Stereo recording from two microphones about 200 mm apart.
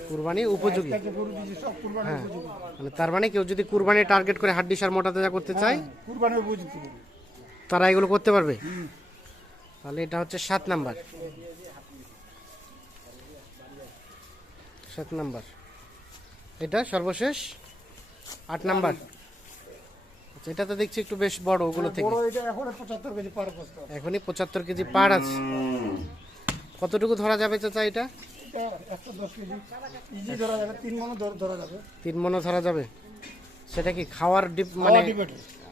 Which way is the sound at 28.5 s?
35° right (ahead or behind).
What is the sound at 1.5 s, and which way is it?
Speech, 55° right (ahead or behind).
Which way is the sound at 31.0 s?
20° right (ahead or behind).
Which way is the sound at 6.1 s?
45° right (ahead or behind).